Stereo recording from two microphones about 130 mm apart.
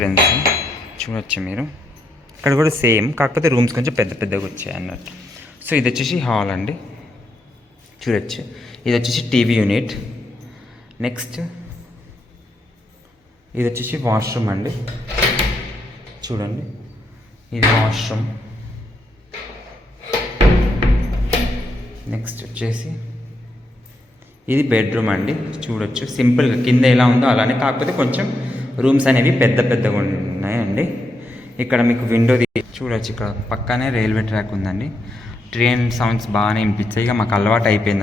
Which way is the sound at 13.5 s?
15° right (ahead or behind).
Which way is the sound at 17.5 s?
Centre (ahead or behind).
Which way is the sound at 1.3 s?
10° right (ahead or behind).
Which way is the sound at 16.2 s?
30° right (ahead or behind).